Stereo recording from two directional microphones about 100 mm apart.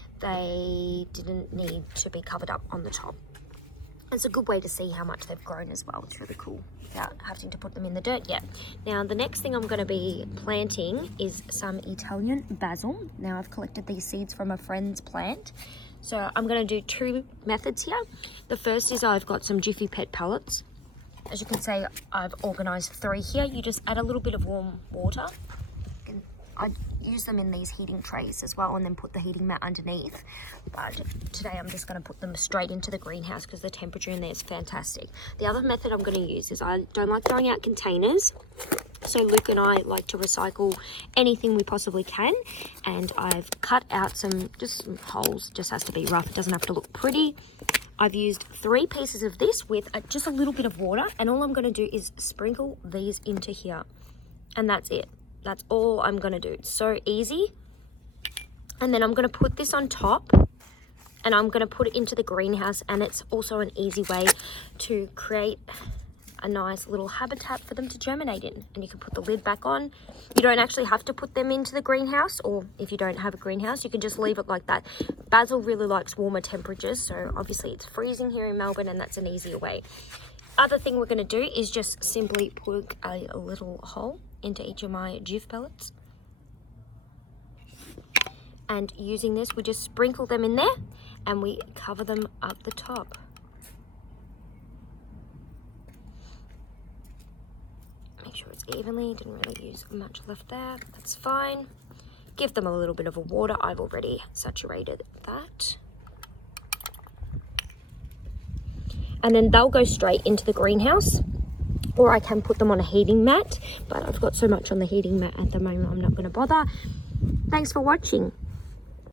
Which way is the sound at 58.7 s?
65° left (ahead or behind).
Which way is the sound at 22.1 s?
45° left (ahead or behind).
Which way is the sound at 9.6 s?
50° left (ahead or behind).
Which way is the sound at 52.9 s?
55° left (ahead or behind).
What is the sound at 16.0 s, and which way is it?
Speech, 50° left (ahead or behind).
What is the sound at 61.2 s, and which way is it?
Speech, 60° left (ahead or behind).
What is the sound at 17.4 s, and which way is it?
Speech, 40° left (ahead or behind).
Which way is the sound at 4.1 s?
45° left (ahead or behind).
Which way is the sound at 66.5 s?
60° left (ahead or behind).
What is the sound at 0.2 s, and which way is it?
A woman's voice, 45° left (ahead or behind).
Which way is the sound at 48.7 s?
65° left (ahead or behind).